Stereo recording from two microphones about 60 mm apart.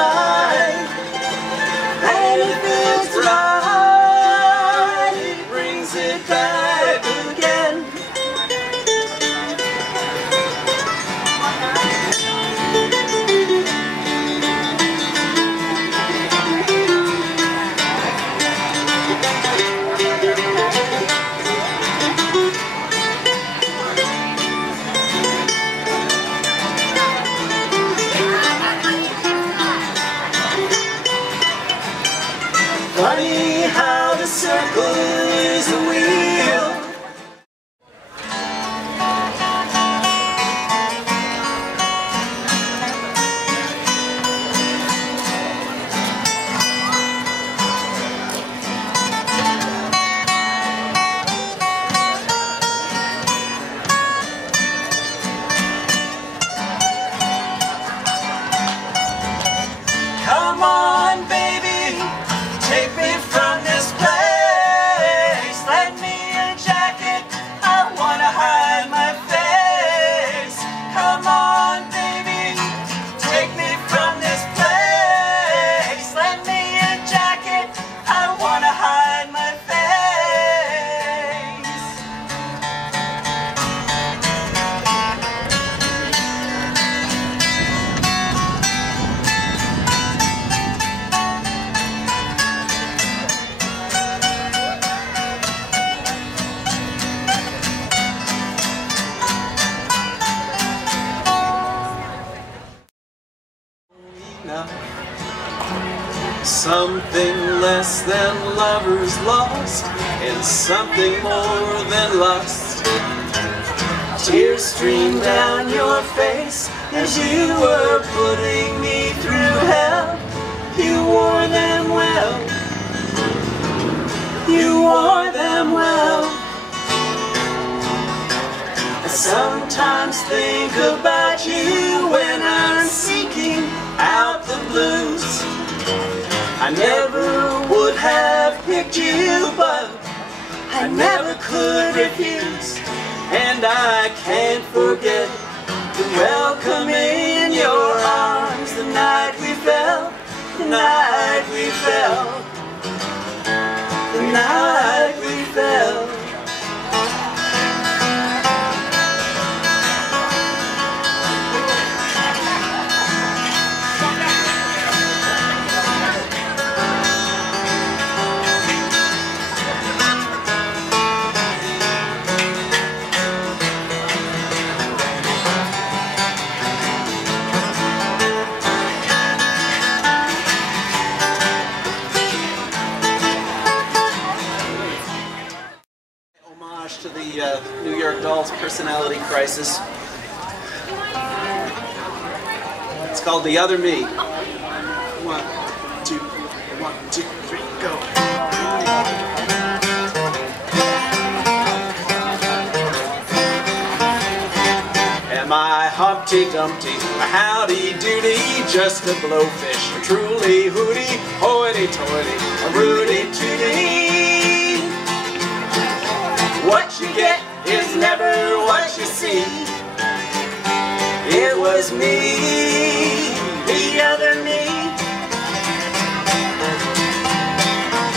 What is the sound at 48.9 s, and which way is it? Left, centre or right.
Music, centre.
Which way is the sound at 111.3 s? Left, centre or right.
Centre.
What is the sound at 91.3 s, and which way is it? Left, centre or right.
Music, centre.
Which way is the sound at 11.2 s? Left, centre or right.
Centre.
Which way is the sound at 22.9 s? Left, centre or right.
Centre.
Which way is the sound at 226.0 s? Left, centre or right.
Centre.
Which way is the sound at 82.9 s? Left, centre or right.
Centre.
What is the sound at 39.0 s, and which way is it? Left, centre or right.
Music, centre.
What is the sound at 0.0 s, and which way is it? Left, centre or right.
Music, centre.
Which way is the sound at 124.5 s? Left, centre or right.
Centre.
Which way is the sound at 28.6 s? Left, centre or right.
Right.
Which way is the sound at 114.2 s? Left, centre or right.
Centre.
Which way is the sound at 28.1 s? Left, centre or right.
Centre.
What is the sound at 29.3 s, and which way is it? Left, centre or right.
Music, centre.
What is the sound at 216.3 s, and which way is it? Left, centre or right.
Music, centre.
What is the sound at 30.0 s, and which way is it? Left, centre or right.
Music, centre.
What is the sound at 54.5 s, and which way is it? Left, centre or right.
Music, centre.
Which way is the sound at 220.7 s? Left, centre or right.
Centre.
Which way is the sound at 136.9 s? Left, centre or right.
Centre.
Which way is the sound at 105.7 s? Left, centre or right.
Centre.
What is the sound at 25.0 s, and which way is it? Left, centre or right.
Music, centre.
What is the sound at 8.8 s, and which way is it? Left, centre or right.
Music, centre.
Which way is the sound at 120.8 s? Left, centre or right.
Centre.